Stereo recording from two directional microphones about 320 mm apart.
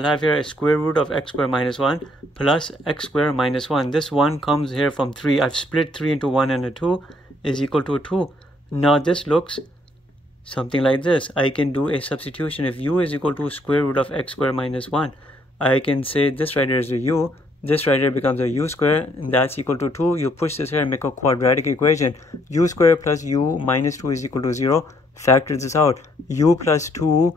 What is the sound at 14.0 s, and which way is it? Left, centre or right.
Speech, centre.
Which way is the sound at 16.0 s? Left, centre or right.
Centre.